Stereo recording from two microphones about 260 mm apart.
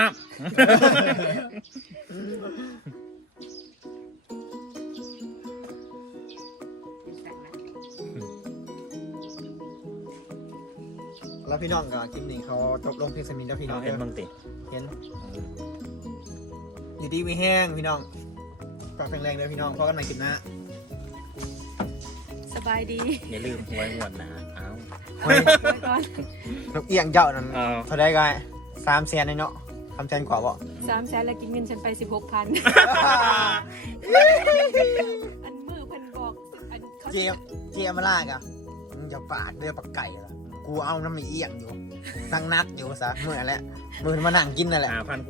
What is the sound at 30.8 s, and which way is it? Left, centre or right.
A woman's voice, right.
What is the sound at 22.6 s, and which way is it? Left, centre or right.
A woman's voice, right.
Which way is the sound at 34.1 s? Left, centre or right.
Centre.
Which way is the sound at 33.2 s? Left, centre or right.
Centre.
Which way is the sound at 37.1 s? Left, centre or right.
Centre.